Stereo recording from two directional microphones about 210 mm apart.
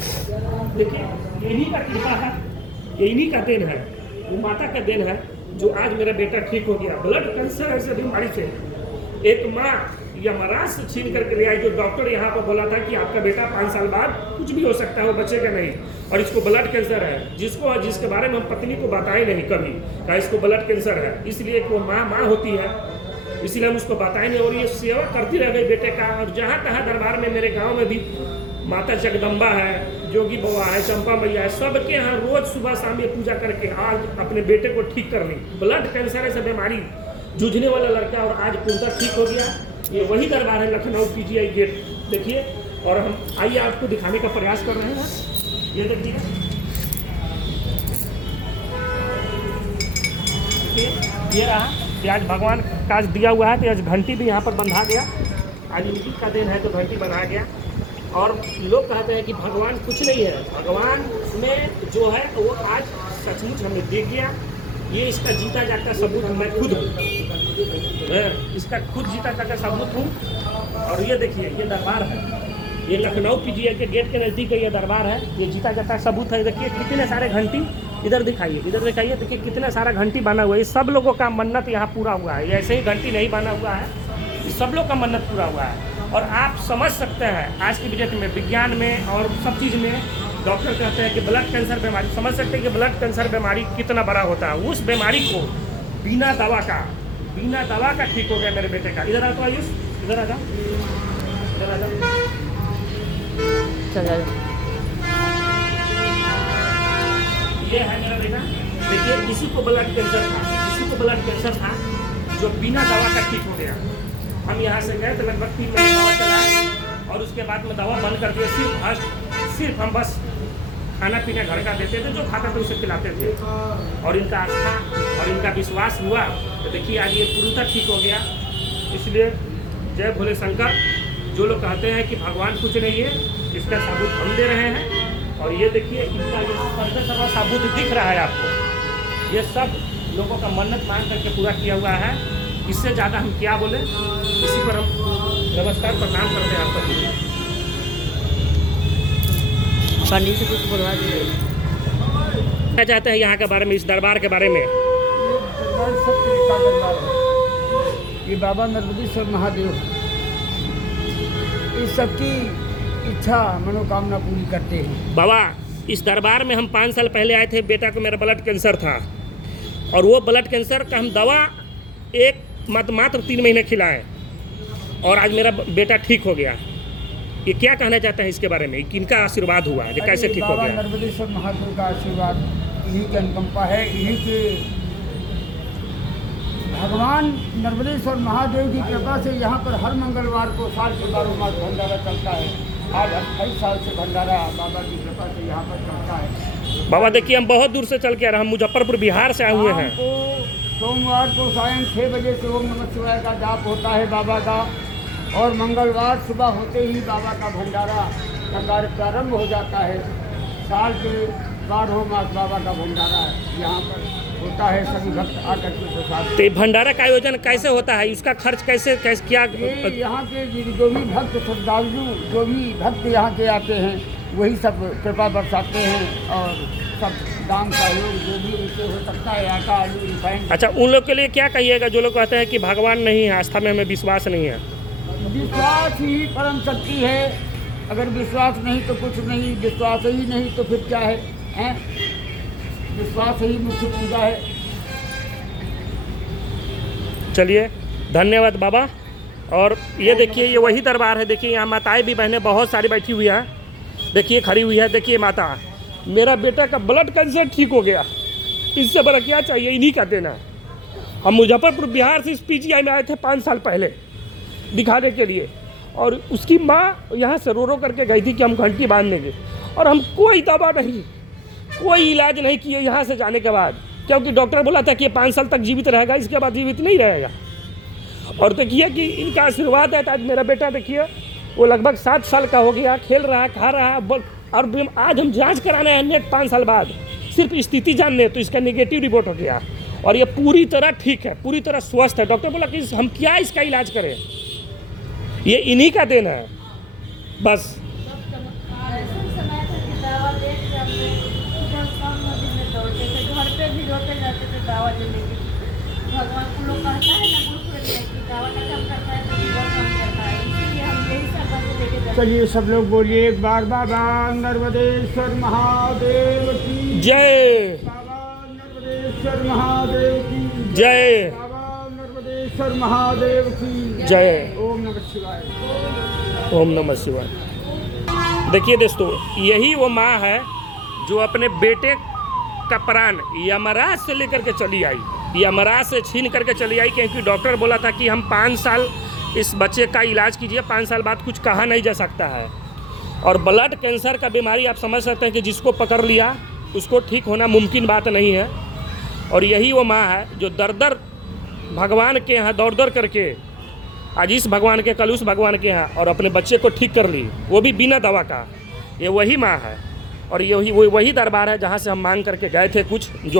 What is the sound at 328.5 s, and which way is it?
Speech, 30° left (ahead or behind).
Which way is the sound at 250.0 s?
30° left (ahead or behind).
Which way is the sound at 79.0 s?
15° right (ahead or behind).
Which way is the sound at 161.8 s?
15° left (ahead or behind).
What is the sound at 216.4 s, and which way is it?
Speech, 35° left (ahead or behind).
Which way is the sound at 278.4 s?
25° left (ahead or behind).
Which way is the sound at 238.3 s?
5° left (ahead or behind).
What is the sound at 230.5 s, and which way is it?
Speech, 40° left (ahead or behind).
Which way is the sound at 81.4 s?
5° left (ahead or behind).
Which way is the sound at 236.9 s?
5° left (ahead or behind).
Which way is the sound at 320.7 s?
40° left (ahead or behind).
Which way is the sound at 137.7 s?
5° right (ahead or behind).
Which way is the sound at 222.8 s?
10° left (ahead or behind).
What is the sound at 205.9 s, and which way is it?
A man's voice, 5° left (ahead or behind).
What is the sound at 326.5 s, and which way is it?
Speech, 25° left (ahead or behind).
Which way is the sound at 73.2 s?
35° left (ahead or behind).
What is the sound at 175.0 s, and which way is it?
Speech, 45° left (ahead or behind).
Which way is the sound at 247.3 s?
40° left (ahead or behind).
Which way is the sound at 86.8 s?
Centre (ahead or behind).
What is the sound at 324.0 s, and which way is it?
Speech, 30° left (ahead or behind).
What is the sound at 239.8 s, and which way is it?
Speech, 5° left (ahead or behind).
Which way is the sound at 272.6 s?
25° left (ahead or behind).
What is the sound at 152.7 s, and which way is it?
Speech, 45° left (ahead or behind).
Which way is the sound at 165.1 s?
40° left (ahead or behind).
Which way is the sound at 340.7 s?
20° left (ahead or behind).